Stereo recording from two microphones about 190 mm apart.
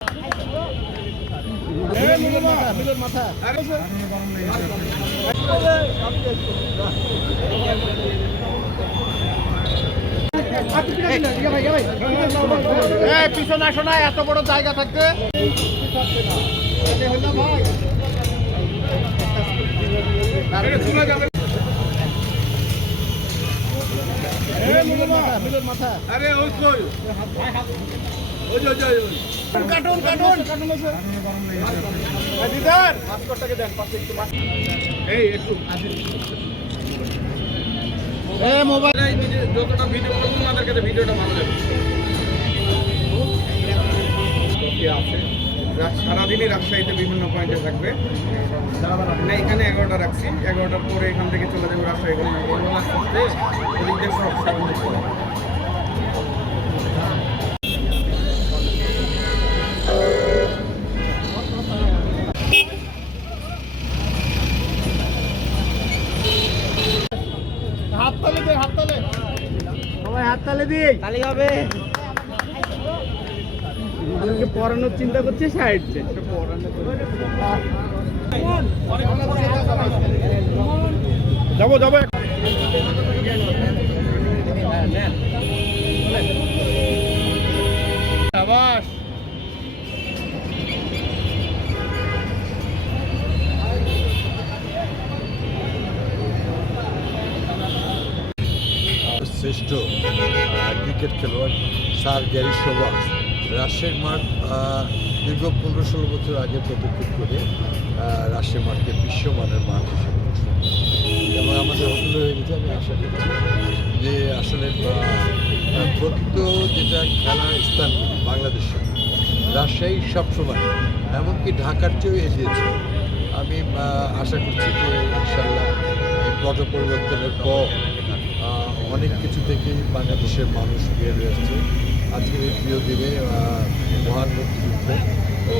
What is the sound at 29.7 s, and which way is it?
Speech, 60° right (ahead or behind).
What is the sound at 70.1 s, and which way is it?
Speech, 10° right (ahead or behind).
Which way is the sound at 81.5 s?
50° right (ahead or behind).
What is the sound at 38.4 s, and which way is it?
A man's voice, 30° right (ahead or behind).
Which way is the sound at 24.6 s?
50° right (ahead or behind).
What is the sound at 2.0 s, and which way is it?
Vehicle, 45° right (ahead or behind).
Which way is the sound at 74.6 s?
5° right (ahead or behind).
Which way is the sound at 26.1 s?
65° right (ahead or behind).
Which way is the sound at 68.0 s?
60° left (ahead or behind).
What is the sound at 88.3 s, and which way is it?
Speech, 65° right (ahead or behind).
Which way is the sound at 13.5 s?
10° right (ahead or behind).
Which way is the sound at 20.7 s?
65° right (ahead or behind).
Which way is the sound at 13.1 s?
5° left (ahead or behind).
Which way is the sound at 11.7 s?
45° right (ahead or behind).